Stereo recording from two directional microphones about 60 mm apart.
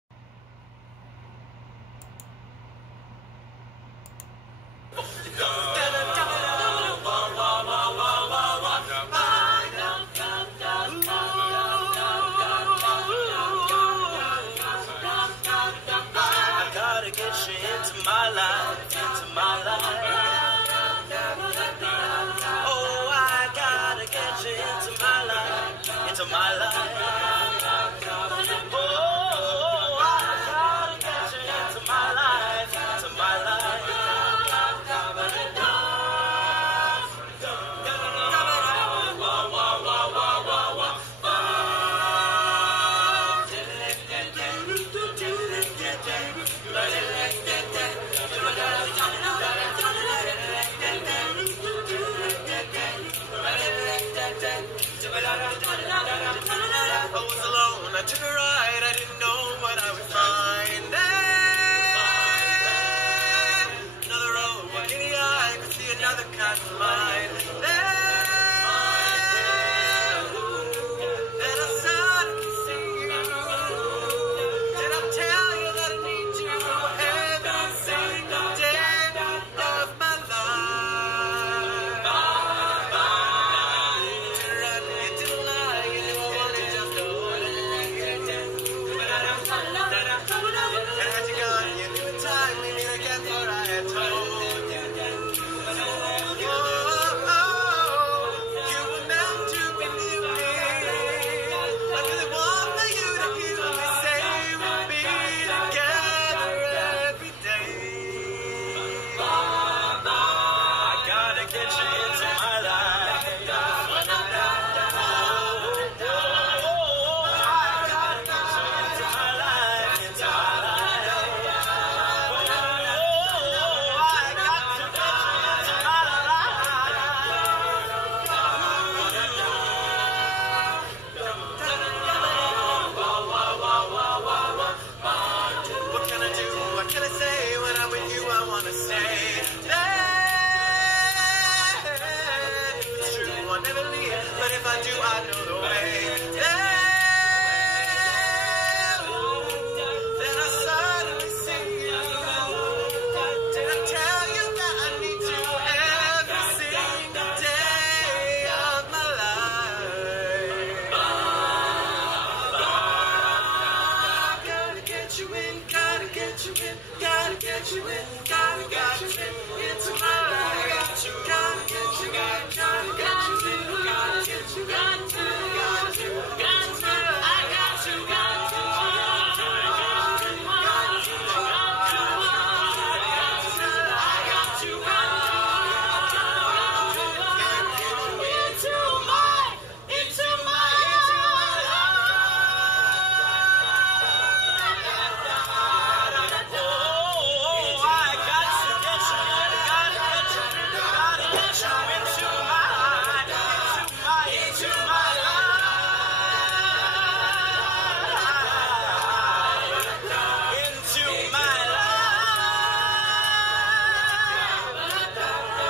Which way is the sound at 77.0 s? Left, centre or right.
Right.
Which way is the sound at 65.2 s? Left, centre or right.
Right.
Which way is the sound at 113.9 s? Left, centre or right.
Right.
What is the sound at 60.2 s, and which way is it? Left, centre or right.
Music, centre.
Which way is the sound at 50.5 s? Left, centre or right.
Right.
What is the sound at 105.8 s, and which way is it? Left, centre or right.
Male singing, right.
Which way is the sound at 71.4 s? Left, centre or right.
Right.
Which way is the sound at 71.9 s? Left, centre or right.
Right.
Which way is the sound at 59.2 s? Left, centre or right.
Right.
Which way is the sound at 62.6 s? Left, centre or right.
Right.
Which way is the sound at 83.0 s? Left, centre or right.
Right.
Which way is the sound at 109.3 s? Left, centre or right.
Right.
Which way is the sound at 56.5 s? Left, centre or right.
Right.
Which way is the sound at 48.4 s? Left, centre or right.
Right.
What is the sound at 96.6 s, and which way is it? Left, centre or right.
Music, right.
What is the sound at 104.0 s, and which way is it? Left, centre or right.
Music, right.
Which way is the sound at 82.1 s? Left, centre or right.
Right.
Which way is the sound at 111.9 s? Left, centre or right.
Right.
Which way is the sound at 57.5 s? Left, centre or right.
Right.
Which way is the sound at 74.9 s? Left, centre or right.
Right.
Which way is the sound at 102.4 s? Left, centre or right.
Left.